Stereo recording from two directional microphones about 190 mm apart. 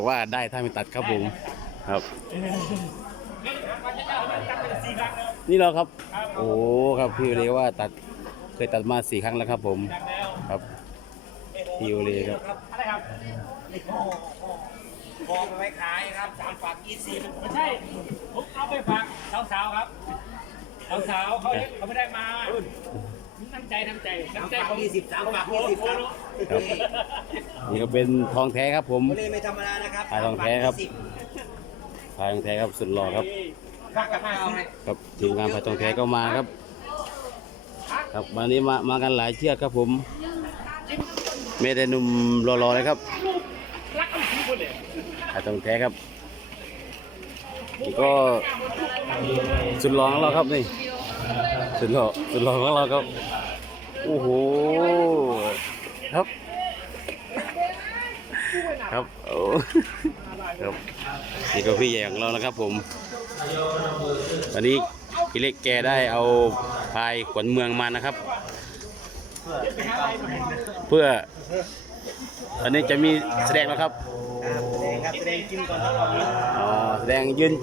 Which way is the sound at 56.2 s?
10° left (ahead or behind).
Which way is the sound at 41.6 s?
10° left (ahead or behind).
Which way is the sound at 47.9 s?
15° left (ahead or behind).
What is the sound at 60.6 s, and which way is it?
Mantra, 10° left (ahead or behind).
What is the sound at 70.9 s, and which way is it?
Mantra, 5° left (ahead or behind).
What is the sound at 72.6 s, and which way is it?
Speech, 5° left (ahead or behind).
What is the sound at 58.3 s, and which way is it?
Speech, 10° left (ahead or behind).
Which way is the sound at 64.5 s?
5° left (ahead or behind).